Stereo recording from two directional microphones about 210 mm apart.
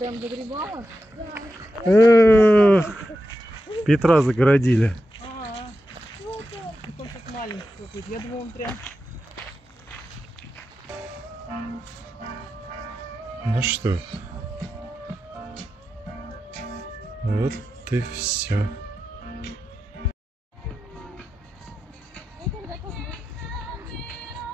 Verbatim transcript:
Петра загородили. А, ну это как маленький какой-то. Я думал, он прям. Ну что, вот и все.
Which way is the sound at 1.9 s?
10° left (ahead or behind).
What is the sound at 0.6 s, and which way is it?
Speech, 15° right (ahead or behind).